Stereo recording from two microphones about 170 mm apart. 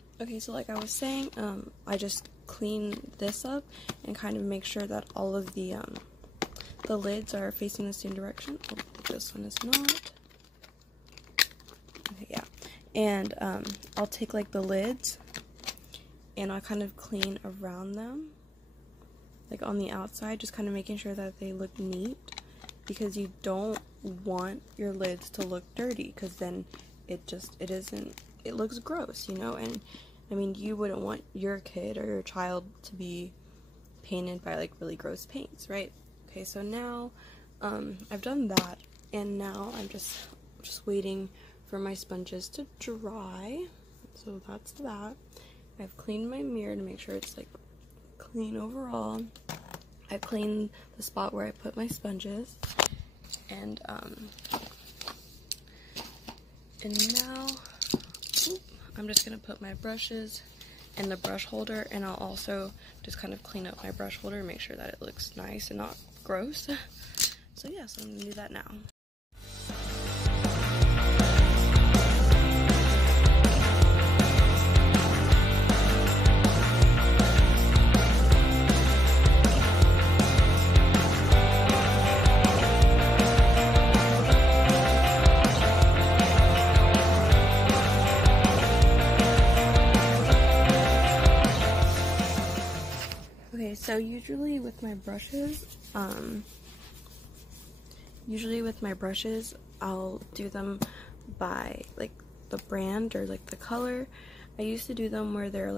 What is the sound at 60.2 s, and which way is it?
Speech, centre (ahead or behind).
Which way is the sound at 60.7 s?
20° left (ahead or behind).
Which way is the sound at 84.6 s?
Centre (ahead or behind).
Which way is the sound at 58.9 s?
Centre (ahead or behind).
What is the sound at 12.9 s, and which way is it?
A woman's voice, 5° right (ahead or behind).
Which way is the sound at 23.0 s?
Centre (ahead or behind).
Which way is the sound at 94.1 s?
15° right (ahead or behind).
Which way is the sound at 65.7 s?
5° right (ahead or behind).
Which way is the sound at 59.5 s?
15° left (ahead or behind).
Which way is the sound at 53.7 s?
20° left (ahead or behind).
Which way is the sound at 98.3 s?
5° right (ahead or behind).